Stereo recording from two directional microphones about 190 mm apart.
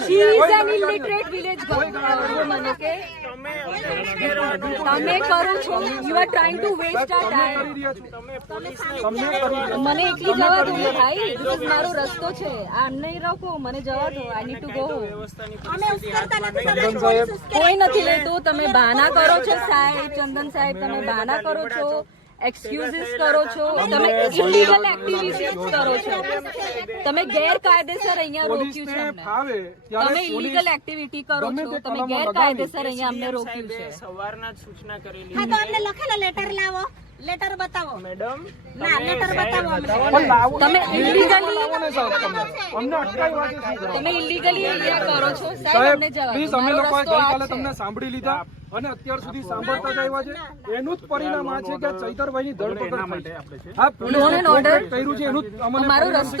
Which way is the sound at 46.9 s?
10° right (ahead or behind).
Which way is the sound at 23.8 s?
25° right (ahead or behind).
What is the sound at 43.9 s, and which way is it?
Speech, 25° right (ahead or behind).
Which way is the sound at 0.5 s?
15° right (ahead or behind).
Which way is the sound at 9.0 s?
20° right (ahead or behind).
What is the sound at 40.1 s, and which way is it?
Speech, 15° right (ahead or behind).